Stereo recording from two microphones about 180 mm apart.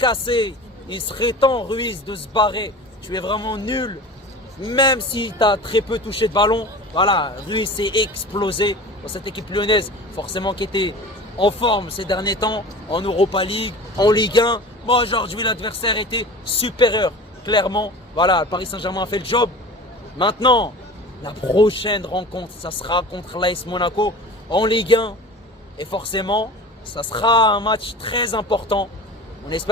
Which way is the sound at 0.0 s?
25° left (ahead or behind).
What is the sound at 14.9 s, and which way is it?
A man's voice, 30° left (ahead or behind).